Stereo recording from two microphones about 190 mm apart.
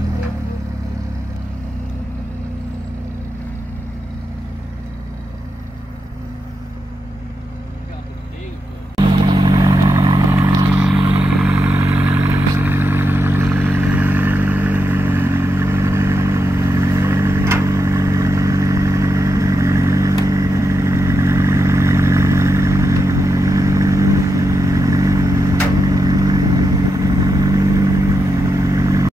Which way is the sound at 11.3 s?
Centre (ahead or behind).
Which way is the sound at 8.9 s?
25° right (ahead or behind).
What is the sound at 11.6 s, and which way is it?
Vehicle, 15° right (ahead or behind).